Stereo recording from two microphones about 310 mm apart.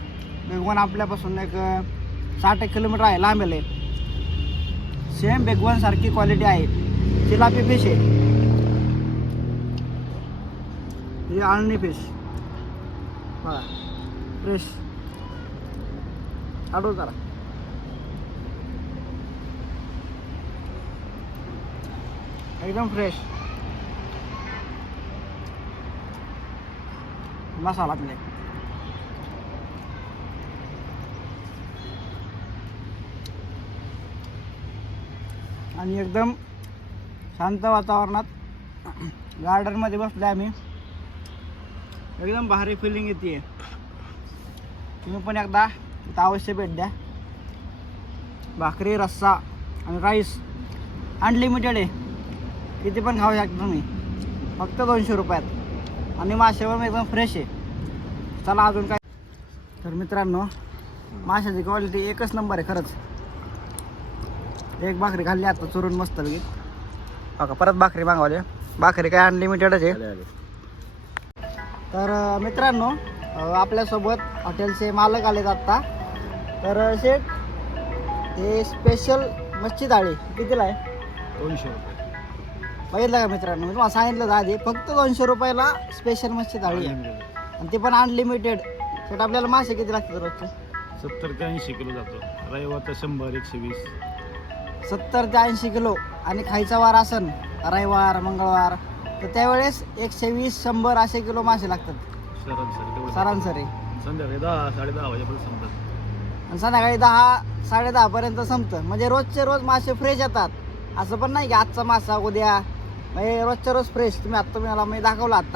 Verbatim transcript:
बेगवन आपल्यापासून एक साठ एक किलोमीटर आहे, लांब आहे. सेम बेगवनसारखी क्वालिटी आहे. जिलापी फिश आहे, ही आळणी फिश बघा, फ्रेश. आठवू करा. एकदम फ्रेश मसालातले. आणि एकदम शांत वातावरणात गार्डनमध्ये बसले आम्ही. एकदम भारी फिलिंग येते. तुम्ही पण एकदा इथं अवश्य भेट द्या. भाकरी, रस्सा आणि राईस अनलिमिटेड आहे. किती पण खाऊ शकता तुम्ही, फक्त दोनशे रुपयात. आणि मासेवर एकदम फ्रेश आहे. चला अजून काय. तर मित्रांनो, माशाची क्वालिटी एकच नंबर आहे खरंच. एक भाकरी खाल्ली आता चुरून मस्त लगी. बघा परत भाकरी मागवली. भाकरी काय अनलिमिटेडच आहे. तर मित्रांनो, आपल्यासोबत हॉटेलचे मालक आलेत आत्ता. तर शेठ, हे स्पेशल मच्छी थाळी कितीला आहे? दोनशे रुपये. बघितलं का मित्रांनो, मी तुम्हाला सांगितलं होतं आधी, फक्त दोनशे रुपयाला स्पेशल मच्छी थाळी आहे. आणि ते पण अनलिमिटेड. शेठ, आपल्याला मासे किती लागतात रोजचे? सत्तर ते ऐंशी किलो जातो. रविवारचा शंभर एकशे वीस. सत्तर ते ऐंशी किलो. आणि खायचा वार असन रविवार मंगळवार तर त्यावेळेस एकशे वीस शंभर असे किलो मासे लागतात सरासरी. संध्याकाळी दहा साडे दहा वाजेपर्यंत संपतात. आणि संध्याकाळी दहा साडे दहा पर्यंत संपतं. म्हणजे रोजचे रोज मासे फ्रेश येतात. असं पण नाही की आजचा मासा उद्या, म्हणजे रोजच्या रोज फ्रेश. तुम्ही आत्ता मी मला मी दाखवला आता.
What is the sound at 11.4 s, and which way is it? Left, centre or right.
Speech, centre.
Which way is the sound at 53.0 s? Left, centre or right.
Centre.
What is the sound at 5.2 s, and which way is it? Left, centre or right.
Speech, centre.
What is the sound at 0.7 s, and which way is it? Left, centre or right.
Speech, centre.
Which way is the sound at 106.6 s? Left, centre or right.
Centre.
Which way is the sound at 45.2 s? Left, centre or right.
Centre.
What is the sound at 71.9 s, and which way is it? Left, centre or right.
Speech, centre.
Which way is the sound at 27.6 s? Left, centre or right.
Centre.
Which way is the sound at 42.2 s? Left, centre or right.
Right.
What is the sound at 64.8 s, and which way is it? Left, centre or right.
Speech, centre.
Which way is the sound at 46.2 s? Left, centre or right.
Centre.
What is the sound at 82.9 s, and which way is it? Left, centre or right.
A man's voice, centre.